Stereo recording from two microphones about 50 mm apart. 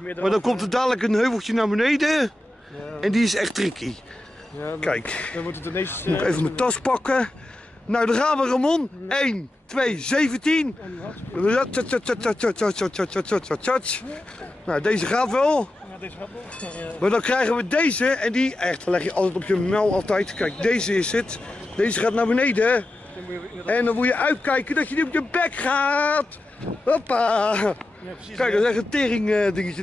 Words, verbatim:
Maar dan komt er dadelijk een heuveltje naar beneden. Ja. En die is echt tricky. Ja, dan, kijk, dan wordt het ineens, uh, moet ik even mijn tas pakken. Nou, daar gaan we, Ramon. één, twee, zeventien. Nou, deze gaat wel. Maar dan krijgen we deze. En die, echt, leg je altijd op je mel altijd. Kijk, deze is het. Deze gaat naar beneden. En dan moet je uitkijken dat je niet op je bek gaat. Hoppa. Kijk, dat is echt een tering dingetje.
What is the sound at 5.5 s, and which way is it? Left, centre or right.
Speech, left.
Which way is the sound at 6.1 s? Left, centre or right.
Left.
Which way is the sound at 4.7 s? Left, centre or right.
Centre.